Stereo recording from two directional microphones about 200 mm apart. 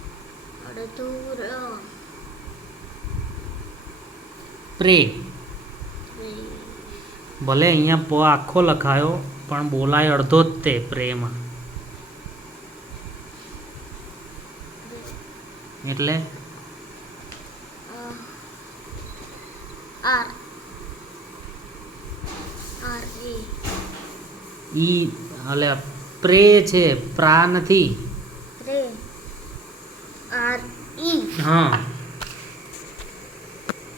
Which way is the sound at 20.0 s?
20° left (ahead or behind).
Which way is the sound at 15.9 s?
15° right (ahead or behind).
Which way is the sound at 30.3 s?
10° left (ahead or behind).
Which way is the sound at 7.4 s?
15° right (ahead or behind).